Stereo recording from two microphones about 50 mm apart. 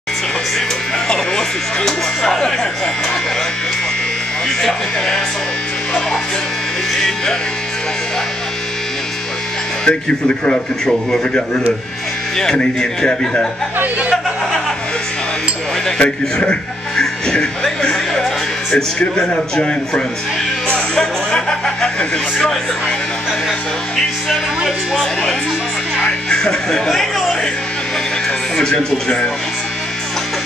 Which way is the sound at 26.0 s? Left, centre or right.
Centre.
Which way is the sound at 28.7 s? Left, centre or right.
Centre.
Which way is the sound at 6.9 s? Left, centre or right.
Centre.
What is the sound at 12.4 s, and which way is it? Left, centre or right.
A man's voice, centre.